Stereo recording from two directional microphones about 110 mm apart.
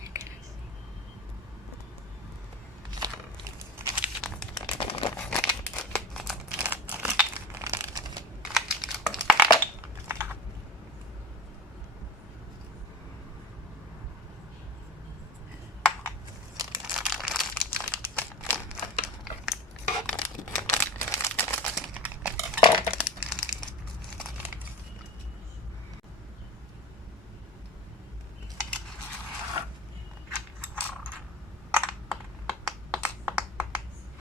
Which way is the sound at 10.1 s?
20° right (ahead or behind).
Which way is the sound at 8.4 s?
5° right (ahead or behind).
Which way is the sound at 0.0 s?
30° right (ahead or behind).